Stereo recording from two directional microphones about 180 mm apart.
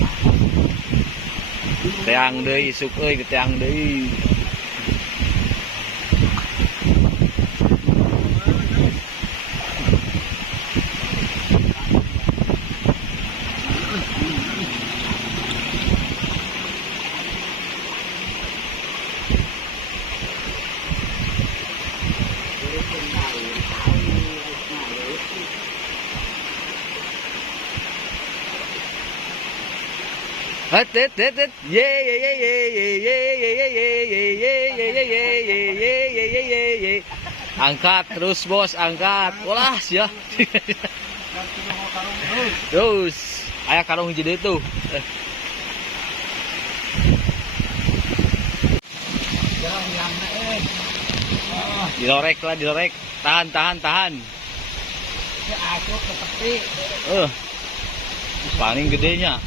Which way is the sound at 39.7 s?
15° right (ahead or behind).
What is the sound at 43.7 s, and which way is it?
Speech, centre (ahead or behind).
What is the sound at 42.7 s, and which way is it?
Speech, 15° right (ahead or behind).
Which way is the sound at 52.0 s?
Centre (ahead or behind).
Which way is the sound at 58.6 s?
5° right (ahead or behind).